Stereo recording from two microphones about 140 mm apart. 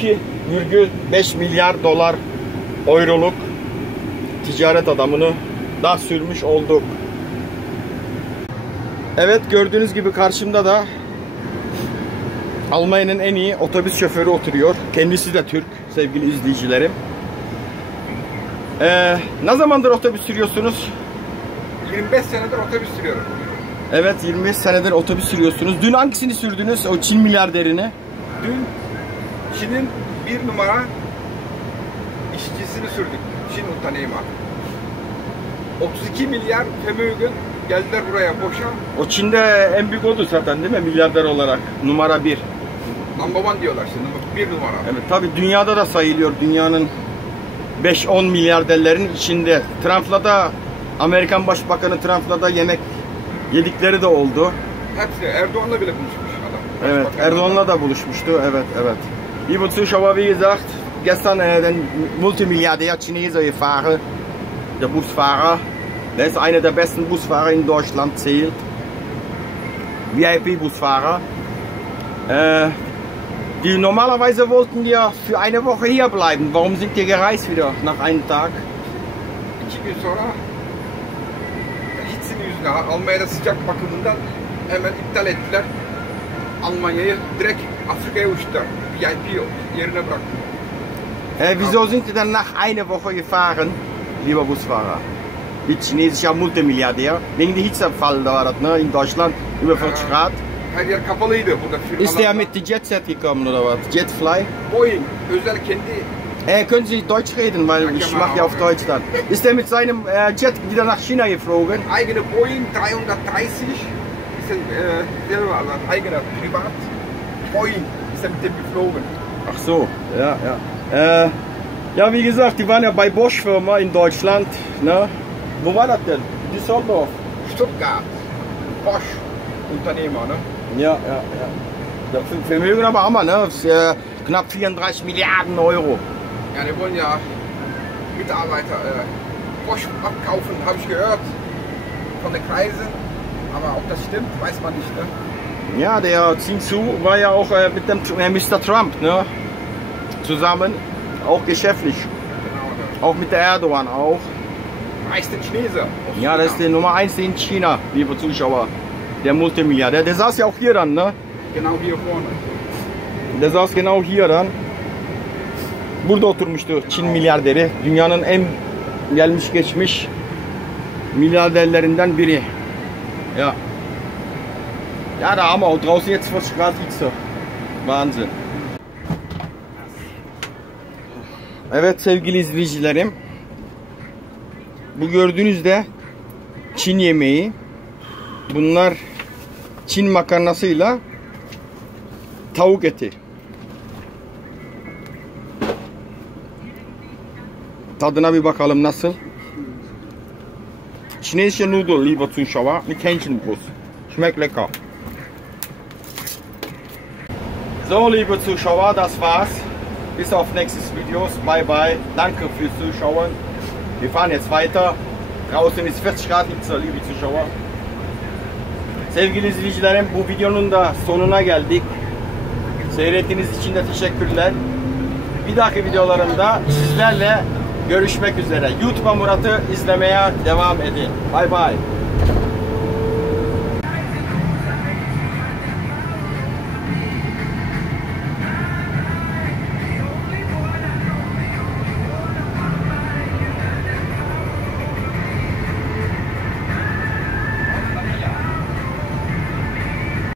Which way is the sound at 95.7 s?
20° right (ahead or behind).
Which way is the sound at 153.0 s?
20° right (ahead or behind).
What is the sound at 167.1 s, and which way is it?
A man's voice, centre (ahead or behind).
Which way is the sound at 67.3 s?
25° right (ahead or behind).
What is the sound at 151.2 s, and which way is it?
Speech, 25° right (ahead or behind).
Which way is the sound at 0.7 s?
40° right (ahead or behind).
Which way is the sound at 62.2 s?
30° right (ahead or behind).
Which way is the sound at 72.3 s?
15° right (ahead or behind).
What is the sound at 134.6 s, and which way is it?
Speech, 10° right (ahead or behind).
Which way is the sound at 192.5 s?
5° right (ahead or behind).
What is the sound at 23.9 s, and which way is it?
Speech, 10° right (ahead or behind).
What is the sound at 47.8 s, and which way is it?
Speech, 10° right (ahead or behind).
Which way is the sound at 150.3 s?
10° right (ahead or behind).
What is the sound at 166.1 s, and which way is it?
Speech, 25° right (ahead or behind).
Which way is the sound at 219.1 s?
10° right (ahead or behind).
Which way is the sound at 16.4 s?
10° right (ahead or behind).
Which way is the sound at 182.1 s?
15° left (ahead or behind).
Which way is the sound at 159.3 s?
5° right (ahead or behind).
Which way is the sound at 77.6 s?
30° right (ahead or behind).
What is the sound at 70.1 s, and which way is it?
Speech, 15° right (ahead or behind).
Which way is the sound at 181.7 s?
5° left (ahead or behind).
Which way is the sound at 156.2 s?
20° right (ahead or behind).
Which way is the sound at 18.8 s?
10° right (ahead or behind).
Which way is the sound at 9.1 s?
30° right (ahead or behind).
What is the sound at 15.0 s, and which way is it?
A man's voice, 45° right (ahead or behind).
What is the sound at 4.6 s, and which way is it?
Speech, 20° right (ahead or behind).